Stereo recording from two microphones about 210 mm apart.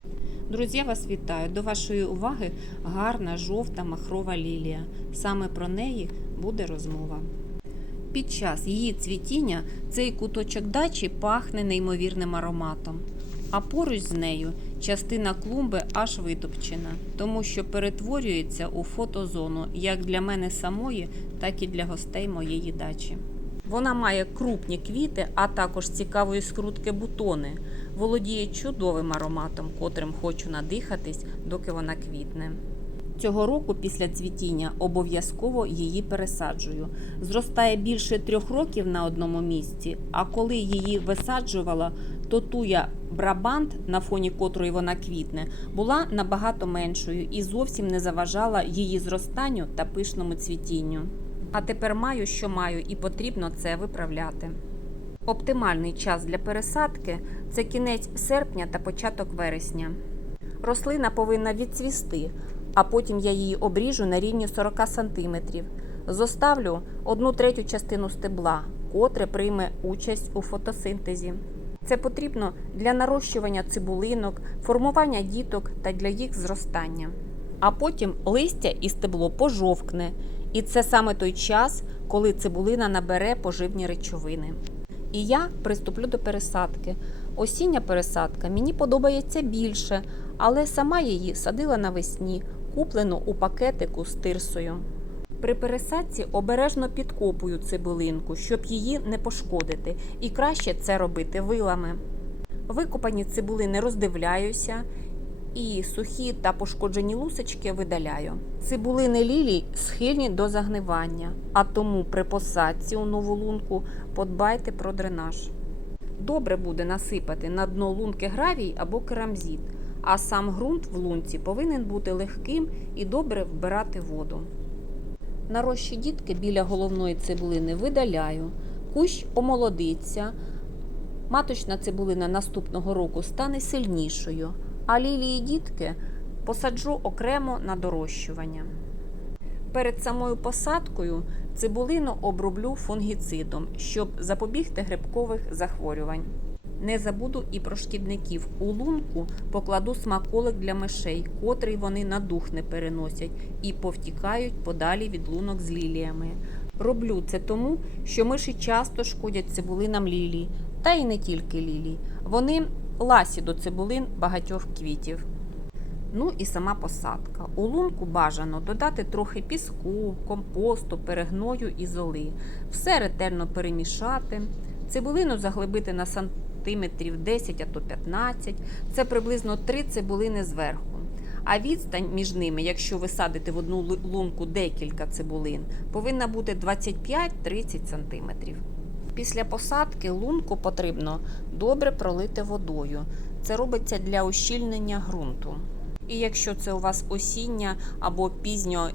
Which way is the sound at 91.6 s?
Centre (ahead or behind).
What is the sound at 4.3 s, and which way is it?
Speech, 30° right (ahead or behind).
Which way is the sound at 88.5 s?
20° left (ahead or behind).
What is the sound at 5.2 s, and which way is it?
A woman's voice, centre (ahead or behind).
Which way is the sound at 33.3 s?
5° left (ahead or behind).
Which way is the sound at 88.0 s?
20° left (ahead or behind).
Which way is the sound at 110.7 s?
15° left (ahead or behind).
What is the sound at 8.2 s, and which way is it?
A woman's voice, 5° left (ahead or behind).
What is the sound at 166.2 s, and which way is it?
A woman's voice, 10° left (ahead or behind).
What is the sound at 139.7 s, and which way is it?
A woman's voice, 5° left (ahead or behind).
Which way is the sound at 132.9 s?
Centre (ahead or behind).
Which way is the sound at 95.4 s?
10° left (ahead or behind).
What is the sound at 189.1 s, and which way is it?
A woman's voice, 10° left (ahead or behind).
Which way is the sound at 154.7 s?
5° left (ahead or behind).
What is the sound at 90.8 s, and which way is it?
A woman's voice, centre (ahead or behind).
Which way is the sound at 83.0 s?
5° right (ahead or behind).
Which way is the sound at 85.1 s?
15° left (ahead or behind).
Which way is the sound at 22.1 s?
5° left (ahead or behind).